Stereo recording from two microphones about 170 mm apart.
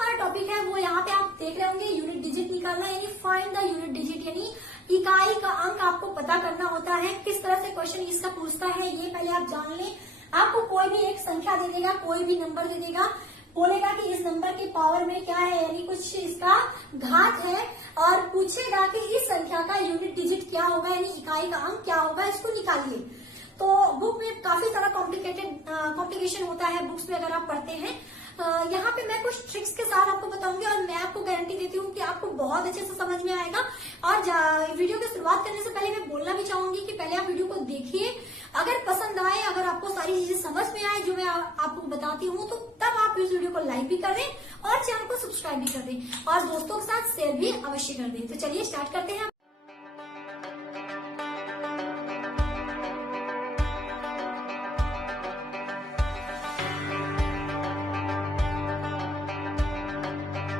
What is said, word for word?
हमारा टॉपिक है वो यहाँ पे आप देख रहे होंगे यूनिट डिजिट निकालना, यानी फाइंड द यूनिट डिजिट, यानी इकाई का अंक आपको पता करना होता है। किस तरह से क्वेश्चन इसका पूछता है ये पहले आप जान लें। आपको कोई भी एक संख्या दे देगा, कोई भी नंबर दे देगा, बोलेगा कि इस नंबर के पावर में क्या है, यानी कुछ इसका घात है, और पूछेगा कि इस संख्या का यूनिट डिजिट क्या होगा, यानी इकाई का अंक क्या होगा, इसको निकालिए। तो बुक में काफी सारा कॉम्प्लिकेटेड कॉम्प्लिकेशन होता है बुक्स में अगर आप पढ़ते हैं। यहाँ पे मैं कुछ ट्रिक्स के साथ आपको बताऊंगी और मैं आपको गारंटी देती हूँ कि आपको बहुत अच्छे से समझ में आएगा। और वीडियो की शुरुआत करने से पहले मैं बोलना भी चाहूंगी कि पहले आप वीडियो को देखिए, अगर पसंद आए, अगर आपको सारी चीजें समझ में आए जो मैं आपको बताती हूँ, तो तब आप इस वीडियो को लाइक भी कर दें और चैनल को सब्सक्राइब भी कर दें और दोस्तों के साथ शेयर भी अवश्य कर दें। तो चलिए स्टार्ट करते हैं।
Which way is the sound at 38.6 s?
Centre (ahead or behind).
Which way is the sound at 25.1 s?
Centre (ahead or behind).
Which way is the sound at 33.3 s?
Centre (ahead or behind).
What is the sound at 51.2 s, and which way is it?
Music, centre (ahead or behind).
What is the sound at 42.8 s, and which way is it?
A woman's voice, centre (ahead or behind).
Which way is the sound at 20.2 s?
20° right (ahead or behind).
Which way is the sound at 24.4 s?
20° right (ahead or behind).